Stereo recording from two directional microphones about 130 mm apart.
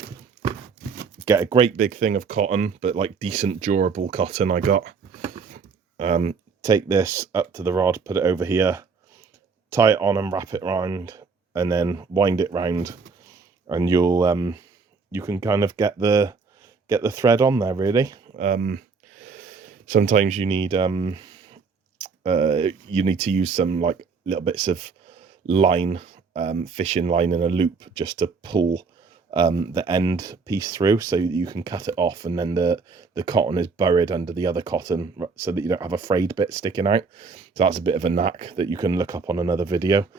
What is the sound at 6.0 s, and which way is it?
Speech, 50° right (ahead or behind).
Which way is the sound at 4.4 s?
85° right.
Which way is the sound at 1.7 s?
80° right.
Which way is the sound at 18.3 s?
75° right (ahead or behind).